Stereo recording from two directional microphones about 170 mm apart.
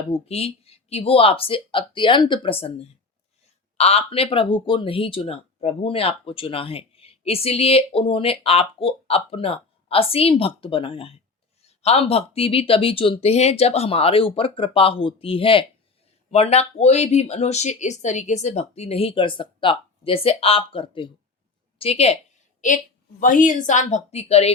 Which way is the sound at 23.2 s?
50° left (ahead or behind).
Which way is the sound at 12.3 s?
35° left (ahead or behind).